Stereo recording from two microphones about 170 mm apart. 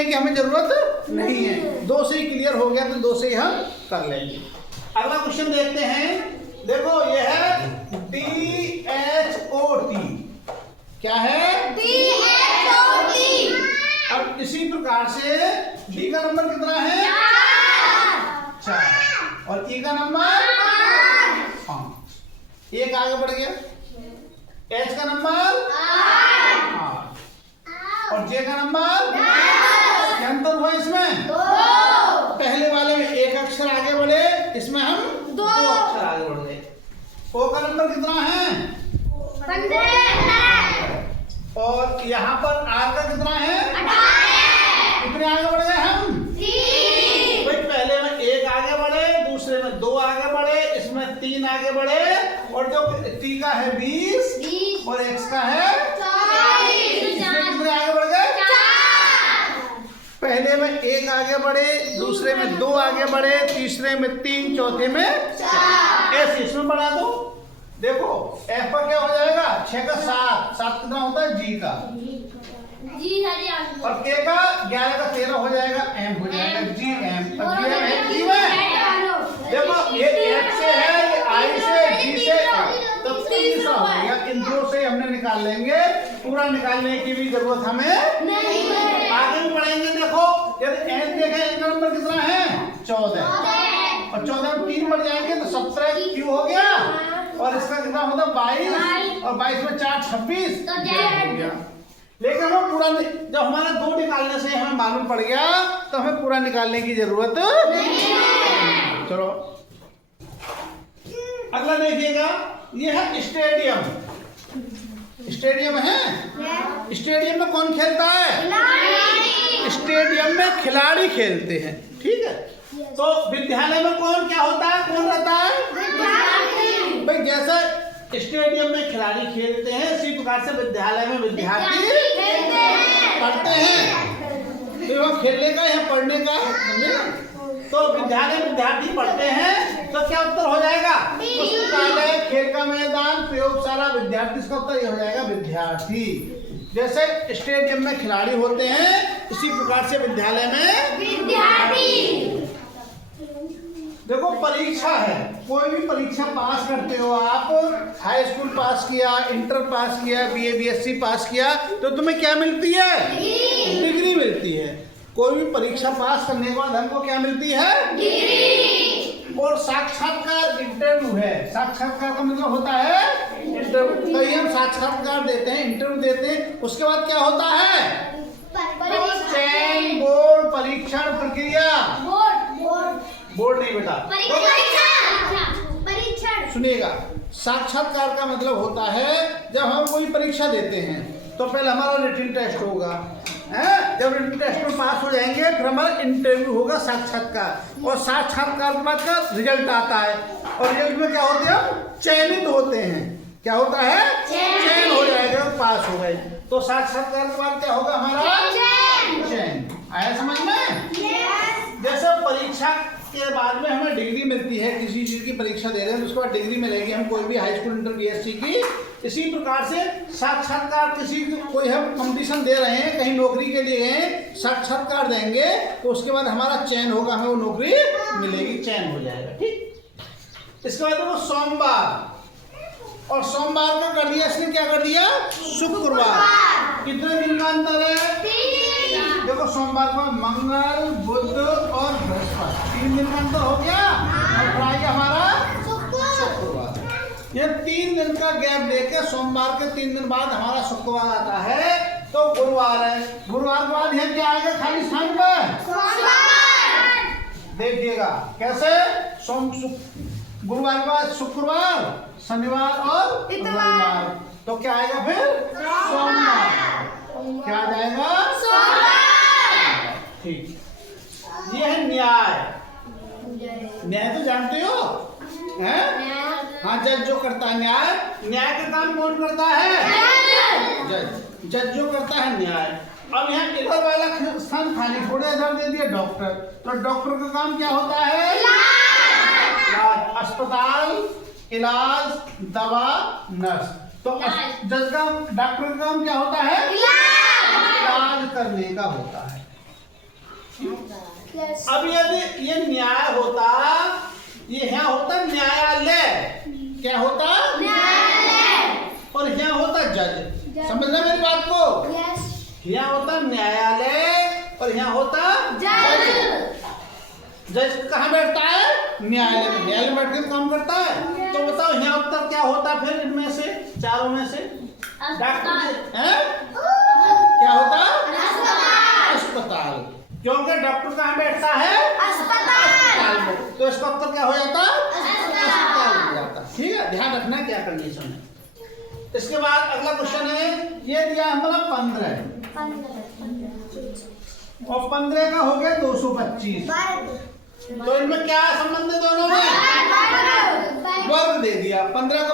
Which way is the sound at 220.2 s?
20° left (ahead or behind).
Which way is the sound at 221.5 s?
25° left (ahead or behind).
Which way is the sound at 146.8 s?
Centre (ahead or behind).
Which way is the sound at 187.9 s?
30° left (ahead or behind).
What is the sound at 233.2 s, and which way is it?
Speech, 30° left (ahead or behind).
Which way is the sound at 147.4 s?
10° left (ahead or behind).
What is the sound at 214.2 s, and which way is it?
Speech, 30° left (ahead or behind).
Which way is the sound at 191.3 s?
20° left (ahead or behind).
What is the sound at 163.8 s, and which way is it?
Music, 25° right (ahead or behind).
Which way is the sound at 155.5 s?
25° left (ahead or behind).